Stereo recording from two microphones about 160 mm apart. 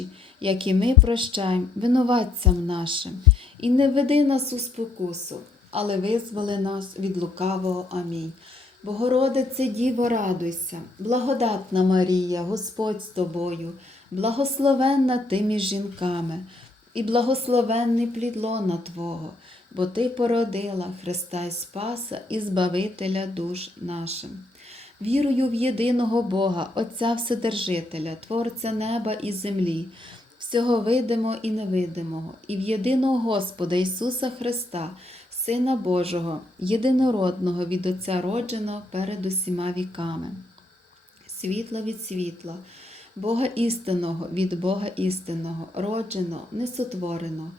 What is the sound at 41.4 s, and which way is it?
Speech, 40° right (ahead or behind).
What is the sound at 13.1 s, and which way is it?
A woman's voice, 40° right (ahead or behind).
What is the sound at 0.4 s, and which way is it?
A woman's voice, 35° right (ahead or behind).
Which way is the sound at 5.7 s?
35° right (ahead or behind).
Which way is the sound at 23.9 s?
40° right (ahead or behind).